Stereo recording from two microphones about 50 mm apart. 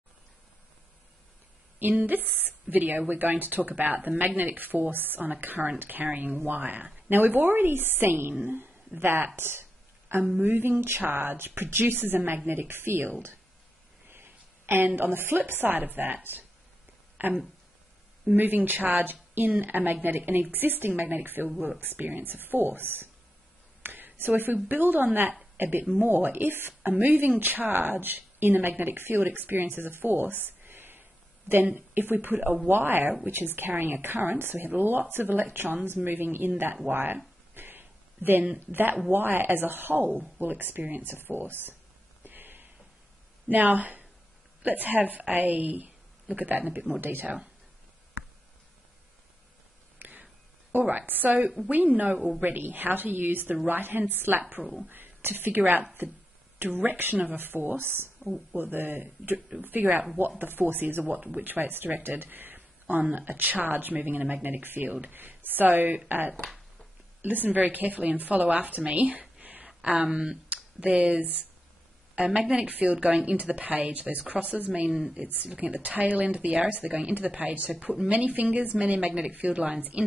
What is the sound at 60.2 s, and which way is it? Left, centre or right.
A woman's voice, right.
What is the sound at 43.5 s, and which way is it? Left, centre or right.
A woman's voice, right.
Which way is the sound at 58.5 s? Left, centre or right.
Right.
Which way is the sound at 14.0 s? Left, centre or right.
Right.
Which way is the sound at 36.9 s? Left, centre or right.
Right.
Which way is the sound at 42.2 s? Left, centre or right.
Right.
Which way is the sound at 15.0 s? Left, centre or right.
Right.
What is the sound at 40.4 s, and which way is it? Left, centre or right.
A woman's voice, right.